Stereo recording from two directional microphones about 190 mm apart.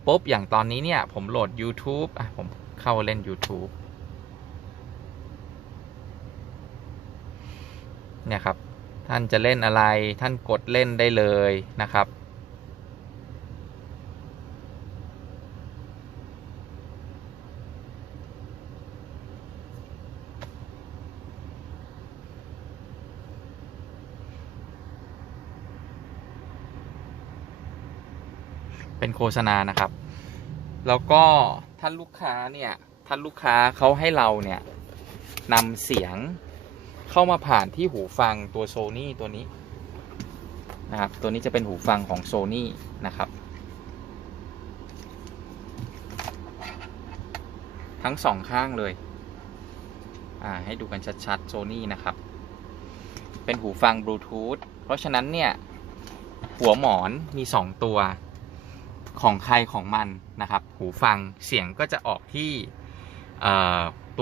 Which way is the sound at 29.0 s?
Centre (ahead or behind).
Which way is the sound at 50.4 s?
Centre (ahead or behind).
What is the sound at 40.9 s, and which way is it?
Speech, 10° left (ahead or behind).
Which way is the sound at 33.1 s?
5° right (ahead or behind).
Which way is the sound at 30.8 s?
10° right (ahead or behind).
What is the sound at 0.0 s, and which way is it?
Speech, 5° left (ahead or behind).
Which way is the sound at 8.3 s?
5° left (ahead or behind).